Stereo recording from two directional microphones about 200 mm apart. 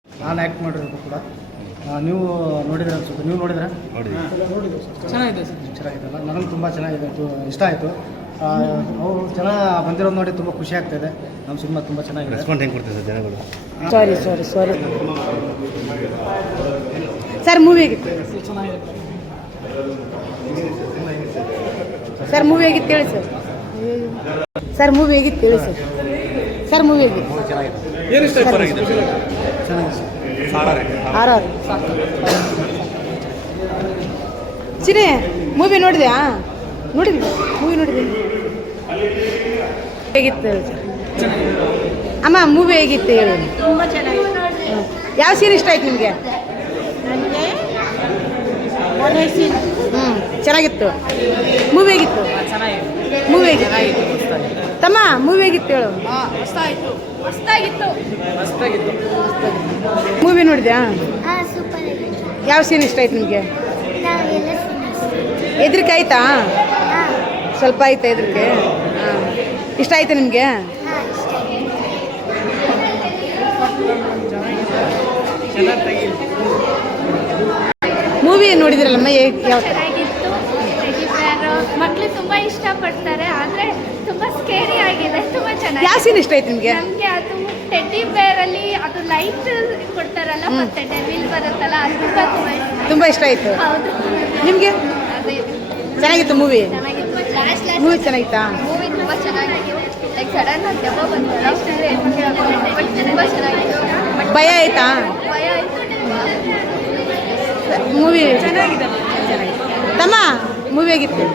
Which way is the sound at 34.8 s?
Centre (ahead or behind).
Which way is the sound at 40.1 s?
5° left (ahead or behind).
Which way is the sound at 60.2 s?
5° left (ahead or behind).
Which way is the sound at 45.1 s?
5° left (ahead or behind).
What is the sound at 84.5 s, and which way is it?
A woman's voice, 5° right (ahead or behind).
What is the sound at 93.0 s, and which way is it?
Speech, centre (ahead or behind).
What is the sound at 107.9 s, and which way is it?
Speech, 5° left (ahead or behind).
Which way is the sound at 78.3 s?
5° left (ahead or behind).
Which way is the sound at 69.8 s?
Centre (ahead or behind).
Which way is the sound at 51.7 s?
5° left (ahead or behind).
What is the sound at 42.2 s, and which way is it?
A woman's voice, centre (ahead or behind).